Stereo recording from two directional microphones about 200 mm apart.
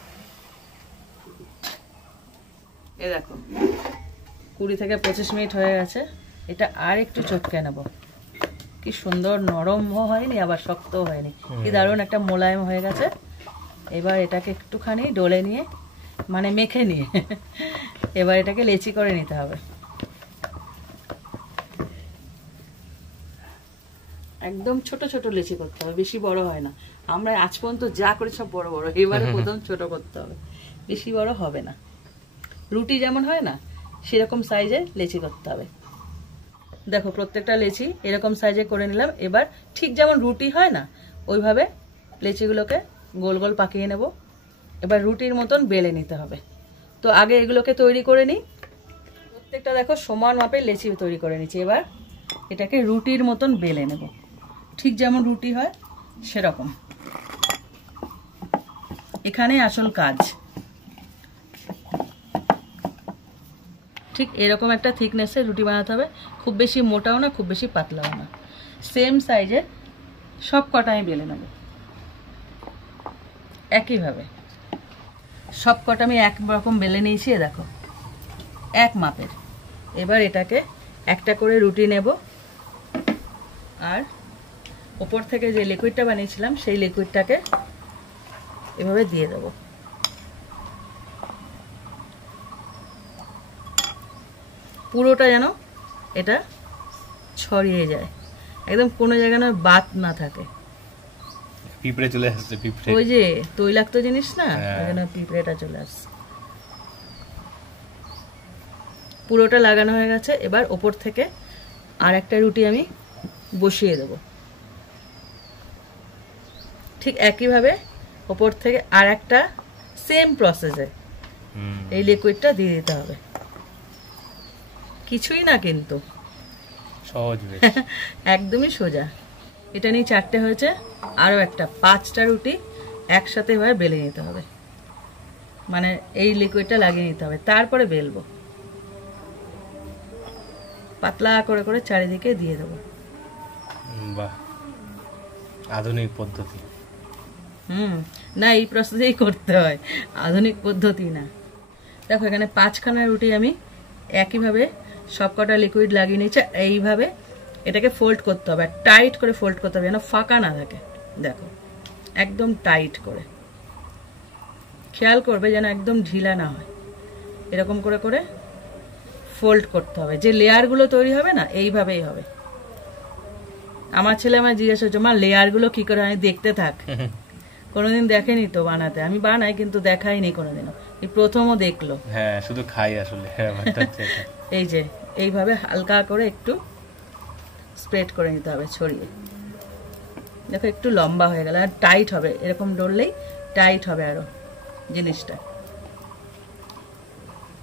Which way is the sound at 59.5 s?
65° left (ahead or behind).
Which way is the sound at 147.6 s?
60° left (ahead or behind).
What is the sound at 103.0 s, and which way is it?
Speech, 55° left (ahead or behind).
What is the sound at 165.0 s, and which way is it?
Speech, 60° left (ahead or behind).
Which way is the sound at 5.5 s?
60° left (ahead or behind).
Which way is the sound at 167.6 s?
60° left (ahead or behind).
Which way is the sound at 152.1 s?
60° left (ahead or behind).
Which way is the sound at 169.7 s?
65° left (ahead or behind).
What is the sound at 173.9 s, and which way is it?
Speech, 65° left (ahead or behind).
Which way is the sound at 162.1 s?
60° left (ahead or behind).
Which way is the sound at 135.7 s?
60° left (ahead or behind).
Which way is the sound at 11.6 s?
65° left (ahead or behind).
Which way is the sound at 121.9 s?
55° left (ahead or behind).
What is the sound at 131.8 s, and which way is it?
Speech, 60° left (ahead or behind).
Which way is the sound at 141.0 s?
60° left (ahead or behind).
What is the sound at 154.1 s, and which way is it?
Speech, 65° left (ahead or behind).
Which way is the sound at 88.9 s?
60° left (ahead or behind).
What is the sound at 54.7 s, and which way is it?
Speech, 65° left (ahead or behind).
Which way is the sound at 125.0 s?
55° left (ahead or behind).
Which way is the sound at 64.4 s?
65° left (ahead or behind).